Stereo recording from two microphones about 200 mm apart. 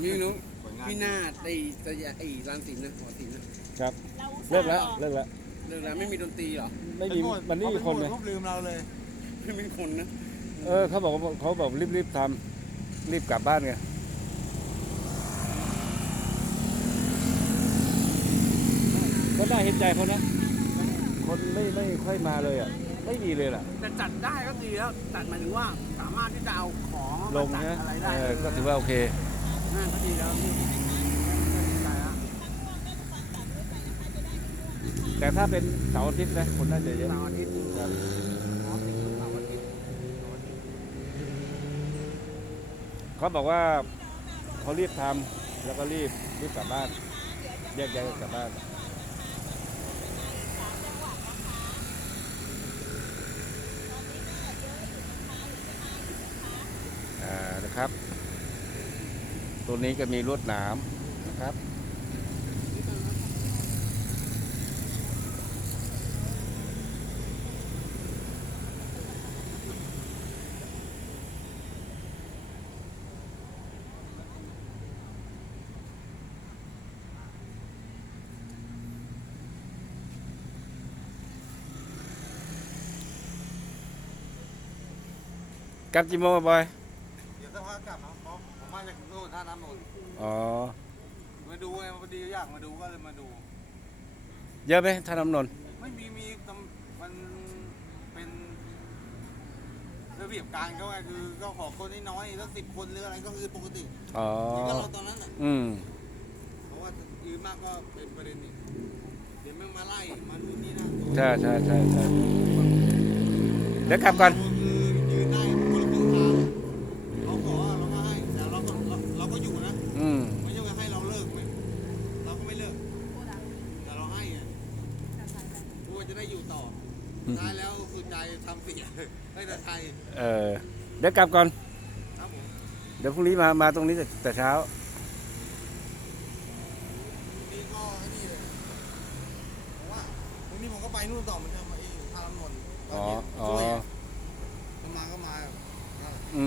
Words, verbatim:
นี่เนาะพี่นาฏไอ้ตะยาไอ้ร้านศิลป์นะหอศิลป์นะครับเลิกแล้วเลิกแล้วเลิกแล้วไม่มีดนตรีเหรอไม่มีมันไม่มีคนเลยเขาลืมเราเลยไม่มีคนนะเออเขาบอกเขาบอกรีบๆทำรีบกลับบ้านไงก็น่าเห็นใจเขานะคนไม่ไม่ค่อยมาเลยอ่ะไม่มีเลยล่ะแต่จัดได้ก็ดีแล้วจัดหมายถึงว่าสามารถที่จะเอาของลงนะอะไรได้ก็ถือว่าโอเคน่าก็ดีแล้วแต่ถ้าเป็นเสาร์อาทิตย์นะคนน่าจะเยอะเสาร์อาทิตย์ครับเขาบอกว่าเขารีบทำแล้วก็รีบรีบกลับบ้านแยกย้ายกลับบ้านอ่านะครับตัวนี้ก็มีลวดหนามนะครับกลับกี่โมงบอยเดี๋ยวสักพักกลับนะผมมาจากโน่นท่าน้ำนนท์อ๋อมาดูไงพอดีอยากมาดูก็เลยมาดูเยอะไหมท่าน้ำนนท์ไม่มีมีมันเป็นระเบียบการเขาไงคือก็ขอคนน้อยๆแล้วสิบคนหรืออะไรก็คือปกติอ๋อที่ก็เราตอนนั้นแหละอืมเพราะว่ายืมมากก็เป็นประเด็นนี่เดี๋ยวแม่งมาไล่มาดูนี่นะใช่ใช่ใช่ใช่เดี๋ยวกลับก่อนยืนได้คนละครึ่งทางเราขอเราก็ให้แต่เราก็เราก็อยู่นะไม่ใช่ว่าให้เราเลิกไหมเราก็ไม่เลิกแต่เราให้อ่ะกลัวจะได้อยู่ต่อท้ายแล้วคือใจทำเสียให้แต่ไทยเออเดี๋ยวกลับก่อนครับผมเดี๋ยวพรุ่งนี้มามาตรงนี้แต่เช้านี่ก็นี่เลยเพราะว่าพรุ่งนี้ผมก็ไปนู่นต่อเหมือนเดิมไอ้ท่าน้ำนนท์อ๋ออ๋อมาก็มา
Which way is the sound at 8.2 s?
15° left (ahead or behind).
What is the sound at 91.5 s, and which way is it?
Speech, 5° left (ahead or behind).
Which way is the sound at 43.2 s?
5° right (ahead or behind).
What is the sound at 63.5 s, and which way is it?
Vehicle, 45° right (ahead or behind).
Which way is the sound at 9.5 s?
45° right (ahead or behind).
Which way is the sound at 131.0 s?
20° right (ahead or behind).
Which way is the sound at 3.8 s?
30° right (ahead or behind).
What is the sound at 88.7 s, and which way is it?
Speech, 5° left (ahead or behind).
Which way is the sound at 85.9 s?
5° right (ahead or behind).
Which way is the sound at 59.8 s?
5° right (ahead or behind).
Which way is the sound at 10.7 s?
20° right (ahead or behind).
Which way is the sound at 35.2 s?
10° right (ahead or behind).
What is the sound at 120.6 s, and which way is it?
Vehicle, 40° left (ahead or behind).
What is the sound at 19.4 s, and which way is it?
Speech, 30° right (ahead or behind).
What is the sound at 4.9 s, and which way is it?
Speech, 25° right (ahead or behind).